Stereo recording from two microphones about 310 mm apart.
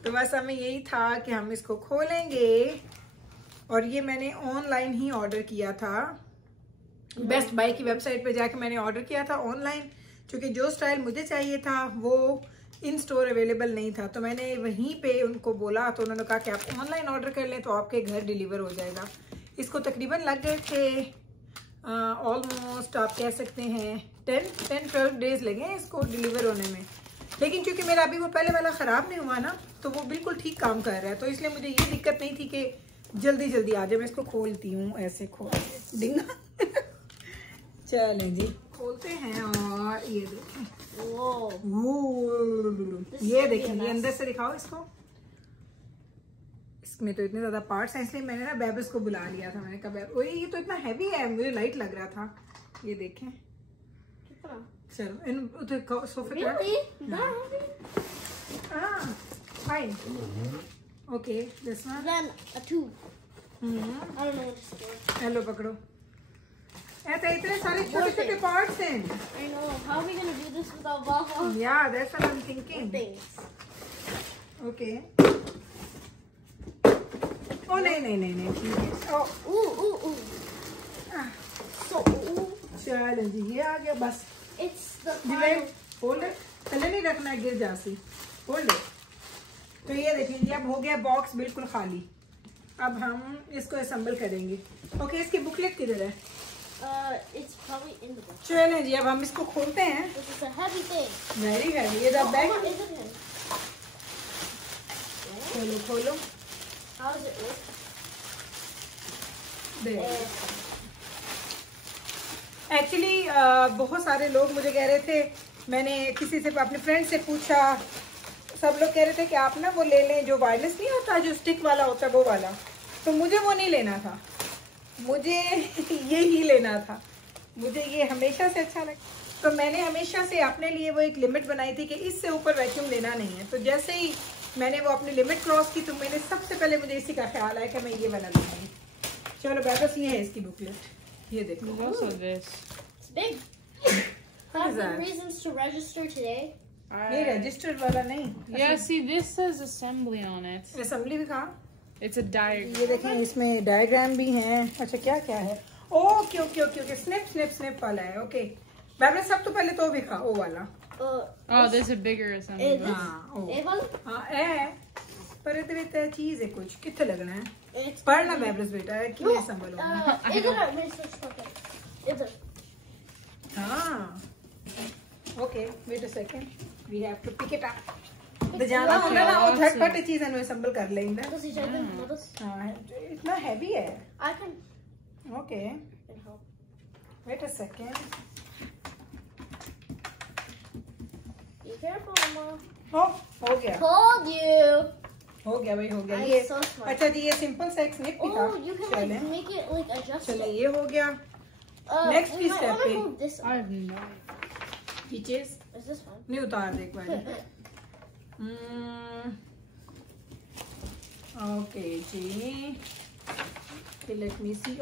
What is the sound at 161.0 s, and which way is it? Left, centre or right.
A woman's voice, centre.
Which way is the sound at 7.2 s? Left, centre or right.
Centre.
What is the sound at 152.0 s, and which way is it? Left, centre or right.
A woman's voice, right.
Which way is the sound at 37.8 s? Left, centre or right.
Centre.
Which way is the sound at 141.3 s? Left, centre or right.
Centre.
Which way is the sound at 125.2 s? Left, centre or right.
Centre.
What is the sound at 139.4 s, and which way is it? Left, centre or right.
A woman's voice, centre.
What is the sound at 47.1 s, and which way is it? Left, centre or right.
A woman's voice, centre.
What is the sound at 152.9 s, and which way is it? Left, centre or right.
Speech, centre.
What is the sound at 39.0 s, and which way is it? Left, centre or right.
Speech, centre.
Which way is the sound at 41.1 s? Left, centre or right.
Centre.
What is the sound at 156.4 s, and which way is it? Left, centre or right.
A woman's voice, centre.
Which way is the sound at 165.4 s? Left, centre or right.
Centre.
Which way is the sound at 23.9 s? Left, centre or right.
Centre.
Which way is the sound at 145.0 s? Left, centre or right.
Centre.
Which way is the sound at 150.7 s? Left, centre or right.
Centre.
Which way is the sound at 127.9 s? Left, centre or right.
Centre.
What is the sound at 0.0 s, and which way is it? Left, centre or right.
A woman's voice, centre.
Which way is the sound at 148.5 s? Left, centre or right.
Right.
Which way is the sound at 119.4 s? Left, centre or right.
Centre.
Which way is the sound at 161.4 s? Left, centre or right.
Right.